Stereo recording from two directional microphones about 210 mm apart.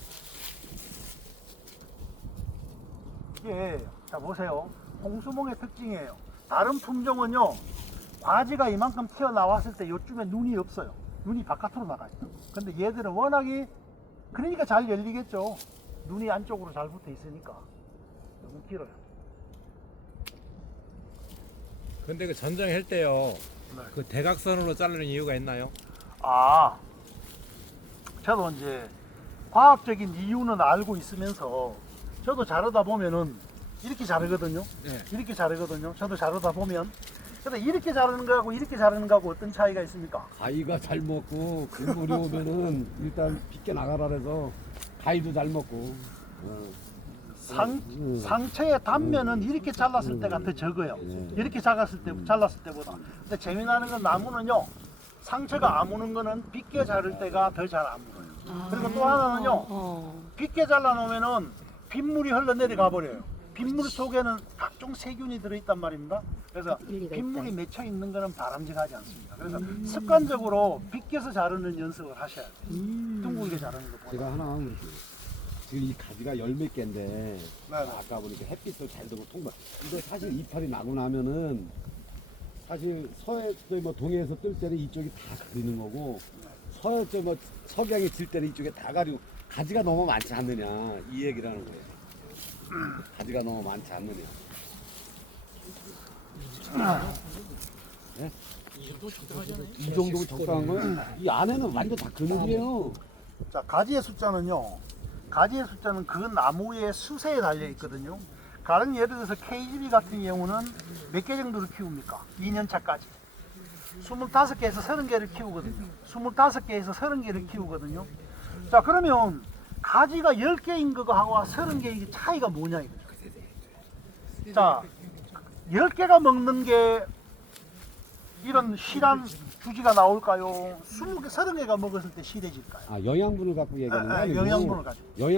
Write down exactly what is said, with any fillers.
이게 자 보세요. 홍수몽의 특징이에요. 다른 품종은요 과지가 이만큼 튀어나왔을 때 요쯤에 눈이 없어요. 눈이 바깥으로 나가 있다. 근데 얘들은 워낙에 그러니까 잘 열리겠죠. 눈이 안쪽으로 잘 붙어 있으니까. 너무 길어요. 근데 그 전정할 때요 네. 그 대각선으로 자르는 이유가 있나요? 아 저도 이제 과학적인 이유는 알고 있으면서 저도 자르다 보면은 이렇게 자르거든요. 네. 이렇게 자르거든요. 저도 자르다 보면. 근데 이렇게 자르는 거하고 이렇게 자르는 거하고 어떤 차이가 있습니까? 가위가 잘 먹고 그물이 오면은 일단 빗게 나가라 그래서 가위도 잘 먹고 어. 상, 음. 상체의 단면은 음. 이렇게 잘랐을 때가 더 적어요. 음. 이렇게 잘랐을 때, 잘랐을 때보다. 근데 재미나는 건 나무는요 상체가 아무는 거는 빗게 자를 때가 더 잘 아물어요. 아. 그리고 또 하나는요 어, 어. 빗게 잘라놓으면은 빗물이 흘러내려가 버려요. 빗물 속에는 각종 세균이 들어있단 말입니다. 그래서 빗물이 맺혀 있는 거는 바람직하지 않습니다. 그래서 음. 습관적으로 빗겨서 자르는 연습을 하셔야 돼요. 음. 둥글게 자르는 것보다. 제가 하나 지금 이 가지가 열 몇 개인데 네네. 아까 보니까 햇빛도 잘 들고 통발. 근데 사실 이파리 나고 나면은 사실 서해 뭐 동해에서 뜰 때는 이쪽이 다 가리는 거고 서해 쪽 뭐 석양이 질 때는 이쪽에 다 가리고 가지가 너무 많지 않느냐 이 얘기라는 거예요. 가지가 너무 많지 않느냐. 네? 이 정도면 적당한 거예요? 이 안에는 완전 다 그늘이에요. 자, 가지의 숫자는요. 가지의 숫자는 그 나무의 수세에 달려 있거든요. 다른 예를 들어서 케이지비 같은 경우는 몇 개 정도를 키웁니까? 이 년 차까지. 스물다섯 개에서 서른 개를 키우거든요. 스물다섯 개에서 서른 개를 키우거든요. 자, 그러면 가지가 열 개인 거하고 서른 개의 차이가 뭐냐 이거죠. 자, 열 개가 먹는 게 이런 실한 주지가 나올까요? 스무 개, 서른 개가 먹었을 때 실해질까요? 아, 영양분을 갖고 얘기하는 거예요? 네, 네, 영양분을 가지고. 영양...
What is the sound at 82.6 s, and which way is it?
Speech, 30° left (ahead or behind).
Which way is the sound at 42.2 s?
35° left (ahead or behind).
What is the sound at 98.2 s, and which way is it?
Speech, 45° left (ahead or behind).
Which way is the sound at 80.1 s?
40° left (ahead or behind).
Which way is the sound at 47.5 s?
5° left (ahead or behind).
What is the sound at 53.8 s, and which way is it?
Speech, 5° right (ahead or behind).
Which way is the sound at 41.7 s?
15° right (ahead or behind).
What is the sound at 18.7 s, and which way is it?
Speech, 10° right (ahead or behind).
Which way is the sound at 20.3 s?
10° right (ahead or behind).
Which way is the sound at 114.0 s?
5° right (ahead or behind).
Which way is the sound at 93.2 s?
45° left (ahead or behind).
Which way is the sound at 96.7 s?
20° right (ahead or behind).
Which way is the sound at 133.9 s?
20° left (ahead or behind).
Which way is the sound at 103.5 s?
15° right (ahead or behind).